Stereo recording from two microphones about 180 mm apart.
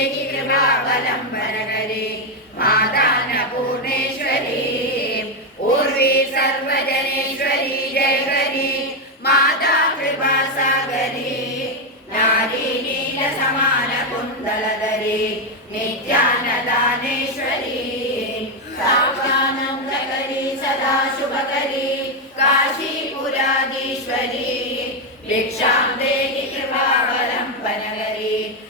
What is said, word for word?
कृपावलंबनकरी मातान्नपूर्णेश्वरी उर्वी सर्वजनेश्वरी जयकरी माता कृपा सागरी नारी नील समान कुंडलधरी नित्यानदानेश्वरी साक्षानंदकरी सदा शुभकरी काशीपुराधीश्वरी भिक्षां देहि कृपावलंबनकरी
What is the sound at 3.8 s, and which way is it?
Chant, 55° left (ahead or behind).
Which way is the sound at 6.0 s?
60° left (ahead or behind).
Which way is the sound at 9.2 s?
60° left (ahead or behind).